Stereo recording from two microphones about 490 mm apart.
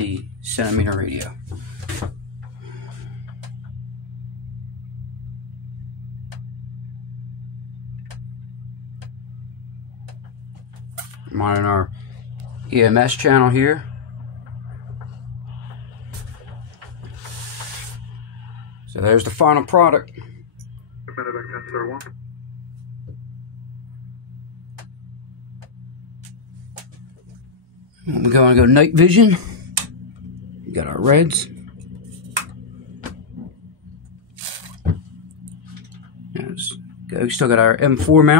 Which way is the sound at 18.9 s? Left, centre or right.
Right.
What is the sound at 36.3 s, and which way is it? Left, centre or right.
Speech, right.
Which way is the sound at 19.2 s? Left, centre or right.
Right.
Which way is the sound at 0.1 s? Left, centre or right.
Right.